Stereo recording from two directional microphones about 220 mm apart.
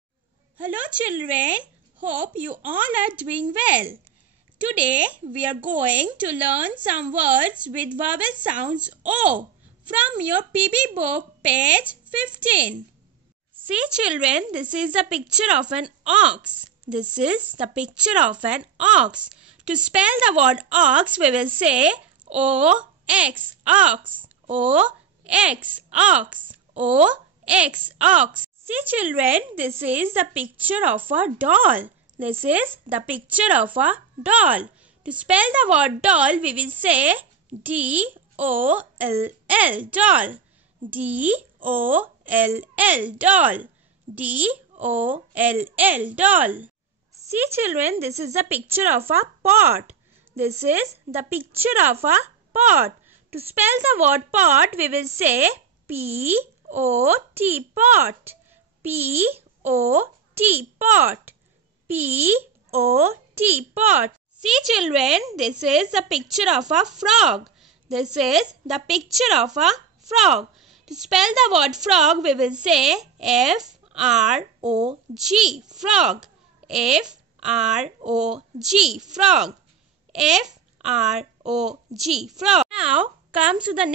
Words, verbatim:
Hello children, hope you all are doing well. Today we are going to learn some words with vowel sounds O from your P B book page fifteen. See children, this is the picture of an ox. This is the picture of an ox. To spell the word ox, we will say O X, ox, O X, ox, O X, ox. See children, this is the picture of a doll. This is the picture of a doll. To spell the word doll, we will say D O L L, doll. D O L L, doll. D O L L, doll. See children, this is the picture of a pot. This is the picture of a pot. To spell the word pot, we will say P O T, pot. P O T, pot. P O T, pot. See children, this is the picture of a frog. This is the picture of a frog. To spell the word frog, we will say F R O G, frog. F R O G, frog. F R O G, frog. Now come to the next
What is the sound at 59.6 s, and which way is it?
Speech, 30° right (ahead or behind).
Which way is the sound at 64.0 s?
Centre (ahead or behind).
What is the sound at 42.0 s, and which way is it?
A woman's voice, 5° right (ahead or behind).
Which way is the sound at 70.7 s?
Centre (ahead or behind).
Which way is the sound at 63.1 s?
10° right (ahead or behind).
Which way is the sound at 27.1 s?
5° right (ahead or behind).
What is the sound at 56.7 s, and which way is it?
Speech, 30° right (ahead or behind).